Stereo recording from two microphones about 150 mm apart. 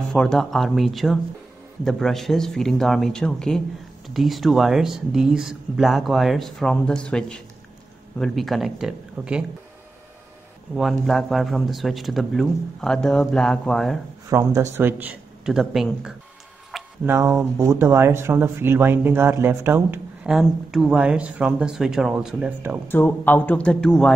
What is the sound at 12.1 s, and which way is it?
Speech, centre (ahead or behind).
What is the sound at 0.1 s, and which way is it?
Speech, 5° left (ahead or behind).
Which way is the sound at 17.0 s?
15° right (ahead or behind).